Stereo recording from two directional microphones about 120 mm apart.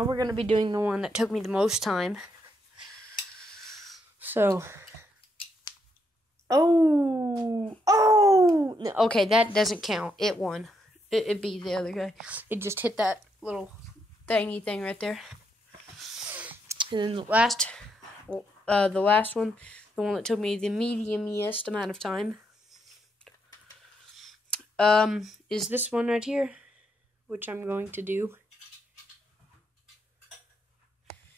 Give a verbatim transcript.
we're going to be doing the one that took me the most time. So, oh, oh, no, okay, that doesn't count. It won. It, it beat the other guy. It just hit that little thingy thing right there. And then the last, uh, the last one, the one that took me the medium-iest amount of time, um, is this one right here, which I'm going to do.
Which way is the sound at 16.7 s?
40° right (ahead or behind).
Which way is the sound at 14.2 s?
15° left (ahead or behind).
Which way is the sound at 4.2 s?
15° right (ahead or behind).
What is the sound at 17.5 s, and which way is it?
Speech, 5° left (ahead or behind).